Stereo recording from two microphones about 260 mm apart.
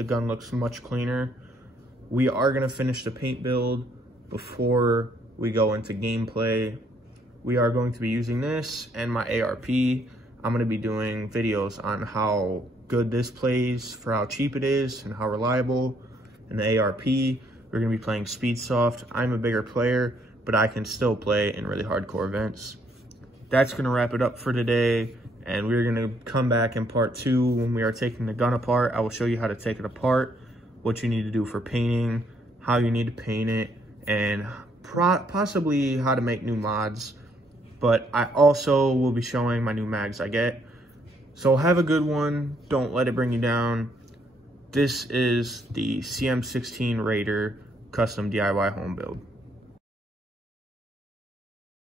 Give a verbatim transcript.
The gun looks much cleaner. We are going to finish the paint build before we go into gameplay. We are going to be using this and my A R P. I'm going to be doing videos on how good this plays, for how cheap it is and how reliable. And the A R P, we're going to be playing Speedsoft. I'm a bigger player, but I can still play in really hardcore events. That's going to wrap it up for today. And we're going to come back in part two when we are taking the gun apart. I will show you how to take it apart, what you need to do for painting, how you need to paint it, and pro possibly how to make new mods. But I also will be showing my new mags I get. So have a good one. Don't let it bring you down. This is the C M sixteen Raider custom D I Y home build.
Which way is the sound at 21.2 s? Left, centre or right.
Right.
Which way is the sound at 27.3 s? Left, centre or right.
Centre.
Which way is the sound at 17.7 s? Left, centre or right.
Centre.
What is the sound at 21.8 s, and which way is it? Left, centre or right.
Speech, centre.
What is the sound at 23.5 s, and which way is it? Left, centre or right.
Speech, centre.